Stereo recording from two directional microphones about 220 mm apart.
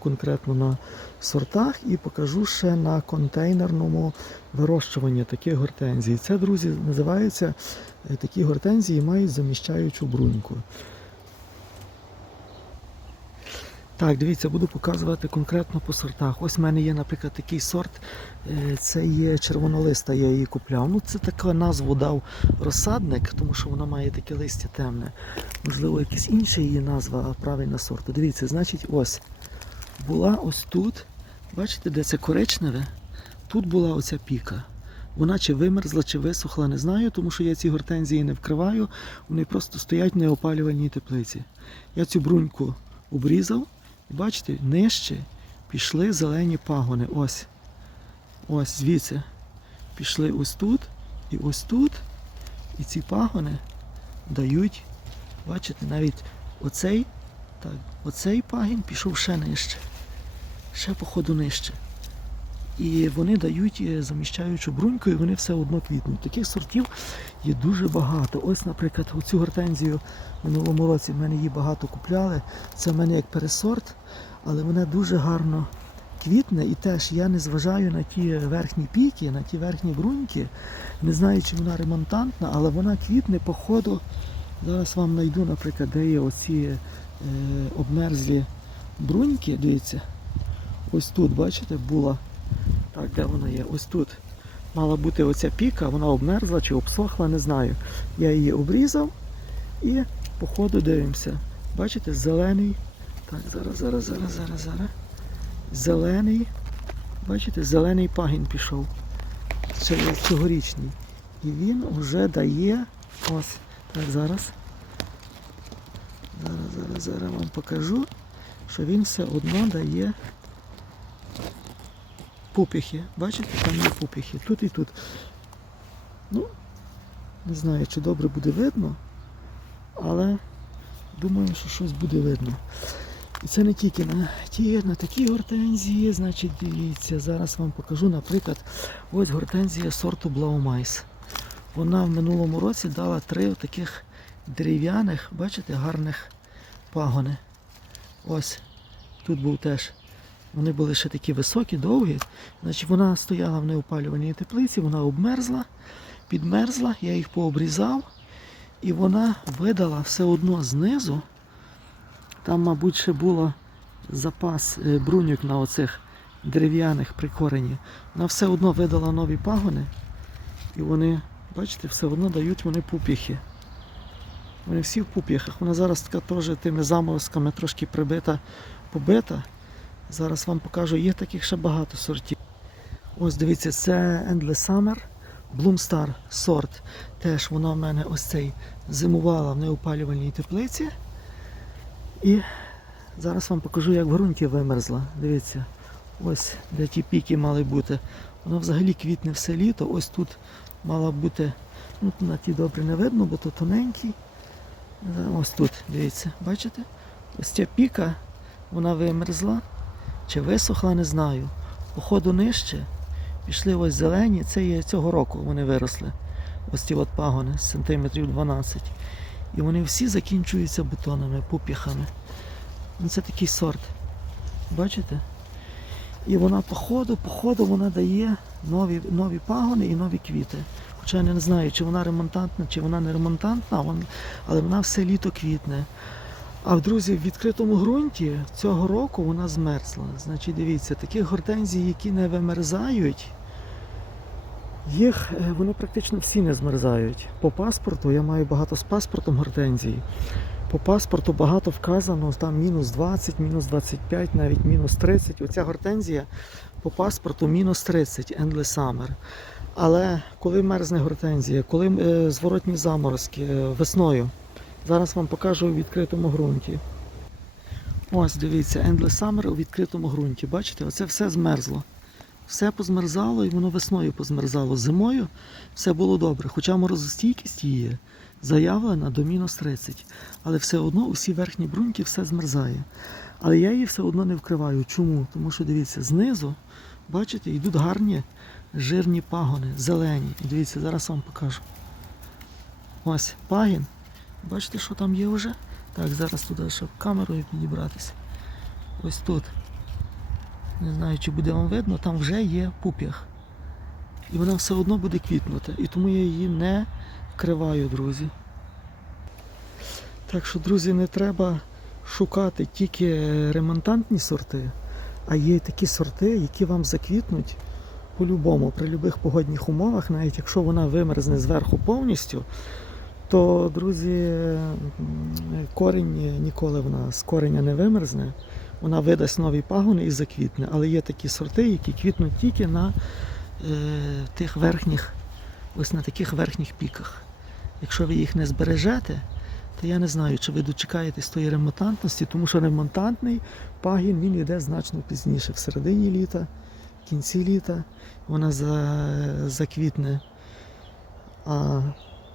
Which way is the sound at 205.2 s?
10° left (ahead or behind).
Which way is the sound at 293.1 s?
5° left (ahead or behind).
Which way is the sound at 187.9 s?
Centre (ahead or behind).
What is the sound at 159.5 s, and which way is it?
Speech, 5° left (ahead or behind).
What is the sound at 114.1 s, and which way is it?
Speech, 10° left (ahead or behind).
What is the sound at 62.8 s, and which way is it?
Speech, centre (ahead or behind).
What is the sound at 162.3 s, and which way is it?
Speech, 5° right (ahead or behind).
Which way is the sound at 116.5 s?
15° left (ahead or behind).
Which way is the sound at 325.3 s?
20° left (ahead or behind).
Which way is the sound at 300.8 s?
5° right (ahead or behind).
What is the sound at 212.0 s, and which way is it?
Speech, 5° right (ahead or behind).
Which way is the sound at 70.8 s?
10° left (ahead or behind).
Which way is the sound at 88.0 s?
20° left (ahead or behind).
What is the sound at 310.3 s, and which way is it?
Speech, 5° left (ahead or behind).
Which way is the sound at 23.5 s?
5° left (ahead or behind).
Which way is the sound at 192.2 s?
5° left (ahead or behind).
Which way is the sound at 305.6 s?
Centre (ahead or behind).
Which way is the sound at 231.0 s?
5° left (ahead or behind).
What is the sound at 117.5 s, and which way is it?
Speech, 15° left (ahead or behind).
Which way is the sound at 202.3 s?
10° left (ahead or behind).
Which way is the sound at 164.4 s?
10° right (ahead or behind).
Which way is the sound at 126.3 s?
20° left (ahead or behind).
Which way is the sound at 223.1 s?
5° left (ahead or behind).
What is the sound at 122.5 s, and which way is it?
Speech, centre (ahead or behind).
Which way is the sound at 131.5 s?
25° left (ahead or behind).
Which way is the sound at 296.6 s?
25° right (ahead or behind).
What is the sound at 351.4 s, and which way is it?
Speech, 5° left (ahead or behind).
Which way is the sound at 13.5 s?
Centre (ahead or behind).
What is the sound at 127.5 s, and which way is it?
Speech, 15° left (ahead or behind).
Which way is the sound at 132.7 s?
10° left (ahead or behind).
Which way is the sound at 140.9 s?
10° left (ahead or behind).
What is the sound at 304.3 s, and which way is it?
Speech, centre (ahead or behind).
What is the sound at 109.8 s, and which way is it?
Speech, 15° left (ahead or behind).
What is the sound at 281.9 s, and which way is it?
Speech, 5° left (ahead or behind).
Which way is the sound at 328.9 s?
Centre (ahead or behind).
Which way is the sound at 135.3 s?
30° left (ahead or behind).